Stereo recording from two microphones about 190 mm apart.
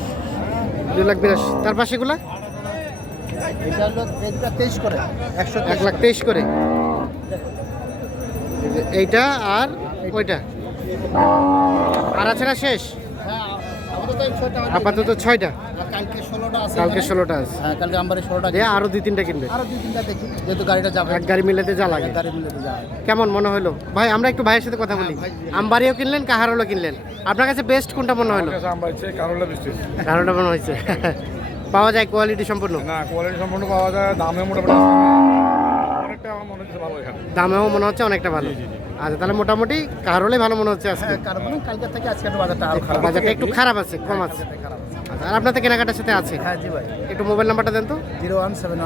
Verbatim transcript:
দুই লাখ বিরাশি। তার পাশেগুলা এটা হলো তেইশ করে একশো এক লাখ তেইশ করে এইটা আর ওইটা। আর আছে না শেষ? আপাতত ছয়টা, কালকে ষোলোটা আছে। কালকে ষোলোটা আছে, হ্যাঁ কালকে আমবারে ষোলোটা দিয়ে আরো দুই তিনটা কিনবে। আরো দুই তিনটা দেখি, যেহেতু গাড়িটা যাবে এক গাড়ি মিলাতে যা লাগে। গাড়ি মিলাতে যা কেমন মনে হলো ভাই? আমরা একটু ভাইয়ের সাথে কথা বলি। আমবারিও কিনলেন, কাহারোলও কিনলেন, আপনার কাছে বেস্ট কোনটা মনে হলো? কাহারোলটা মনে হয়েছে। পাওয়া যায় কোয়ালিটি সম্পূর্ণ? না, কোয়ালিটি সম্পূর্ণ পাওয়া যায়, দামে মোটামুটি অনেকটা মনে হচ্ছে ভালো। এখানে দামেও মনে হচ্ছে অনেকটা ভালো। আচ্ছা, তাহলে মোটামুটি কাহারোলে ভালো মনে হচ্ছে আজকে। কালকে থেকে আজকে বাজারটা আরো খারাপ, বাজারটা একটু খারাপ আছে, কম আছে। আর আপনাদের কেনাকাটার সাথে আছে? হ্যাঁ জি ভাই। একটু মোবাইল নাম্বারটা দেন তো। Zero one seven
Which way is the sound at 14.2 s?
30° left (ahead or behind).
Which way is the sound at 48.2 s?
15° left (ahead or behind).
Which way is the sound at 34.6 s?
25° right (ahead or behind).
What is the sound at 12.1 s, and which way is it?
Speech, centre (ahead or behind).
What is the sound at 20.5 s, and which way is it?
Speech, 25° left (ahead or behind).